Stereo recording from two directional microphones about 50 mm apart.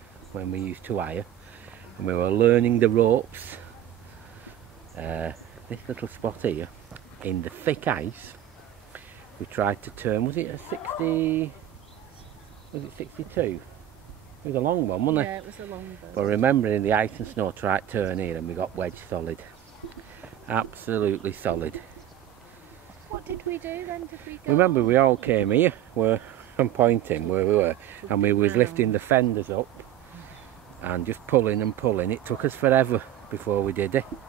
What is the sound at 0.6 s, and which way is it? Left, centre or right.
Speech, right.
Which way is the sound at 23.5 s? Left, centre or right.
Right.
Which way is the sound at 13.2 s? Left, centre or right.
Right.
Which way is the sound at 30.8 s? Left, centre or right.
Right.